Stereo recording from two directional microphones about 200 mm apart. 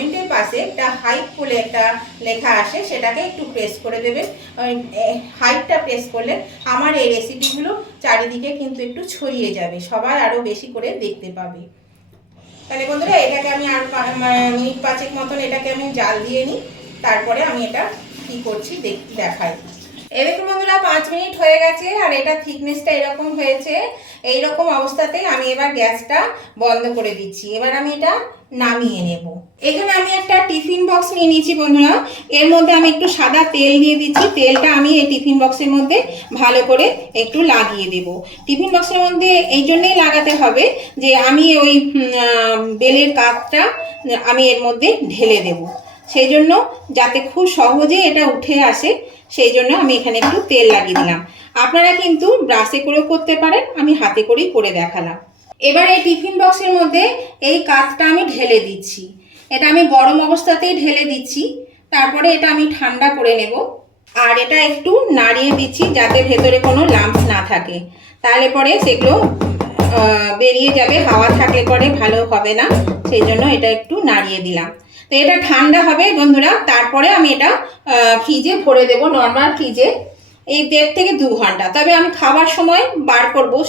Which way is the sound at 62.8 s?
35° right (ahead or behind).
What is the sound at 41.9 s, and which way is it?
A woman's voice, 30° right (ahead or behind).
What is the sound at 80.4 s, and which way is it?
A woman's voice, 30° right (ahead or behind).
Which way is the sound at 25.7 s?
50° right (ahead or behind).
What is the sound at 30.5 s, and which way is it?
A woman's voice, 35° right (ahead or behind).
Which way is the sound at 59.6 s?
35° right (ahead or behind).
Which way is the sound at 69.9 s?
25° right (ahead or behind).